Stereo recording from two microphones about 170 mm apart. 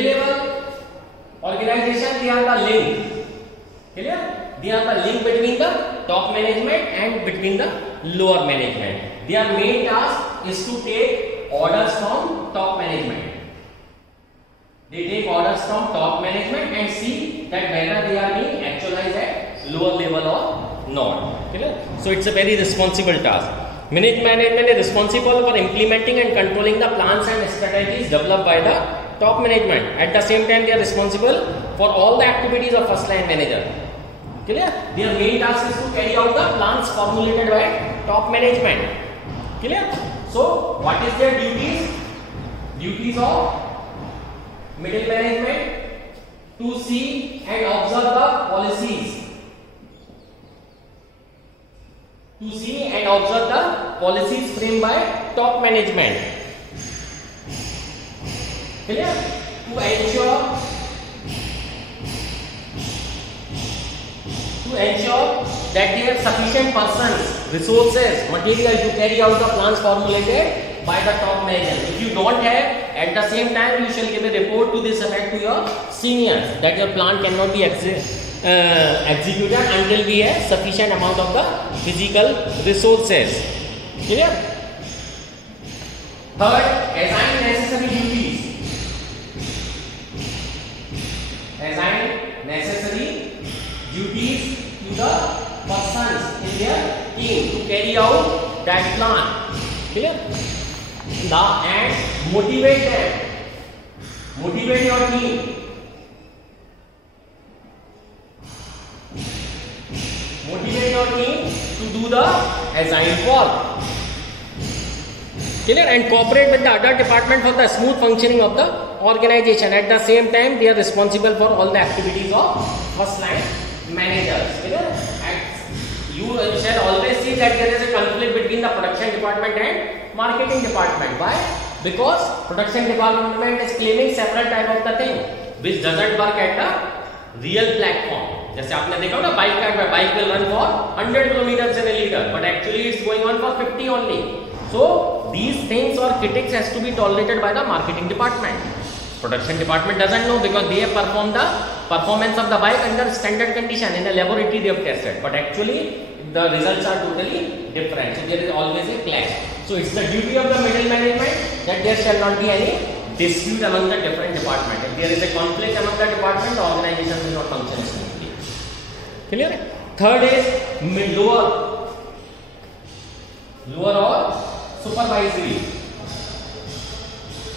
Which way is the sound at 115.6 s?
75° left (ahead or behind).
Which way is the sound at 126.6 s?
Centre (ahead or behind).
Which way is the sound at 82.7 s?
65° left (ahead or behind).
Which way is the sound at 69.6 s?
35° left (ahead or behind).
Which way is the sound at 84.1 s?
40° left (ahead or behind).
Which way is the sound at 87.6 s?
Centre (ahead or behind).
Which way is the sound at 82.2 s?
45° left (ahead or behind).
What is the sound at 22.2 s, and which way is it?
A man's voice, 55° left (ahead or behind).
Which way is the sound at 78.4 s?
60° left (ahead or behind).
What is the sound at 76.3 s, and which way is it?
A man's voice, 30° left (ahead or behind).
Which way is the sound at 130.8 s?
20° left (ahead or behind).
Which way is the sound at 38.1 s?
40° left (ahead or behind).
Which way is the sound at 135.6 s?
Centre (ahead or behind).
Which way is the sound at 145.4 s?
Centre (ahead or behind).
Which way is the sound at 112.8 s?
20° left (ahead or behind).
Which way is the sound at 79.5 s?
40° left (ahead or behind).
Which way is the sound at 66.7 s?
20° left (ahead or behind).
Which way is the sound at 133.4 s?
20° left (ahead or behind).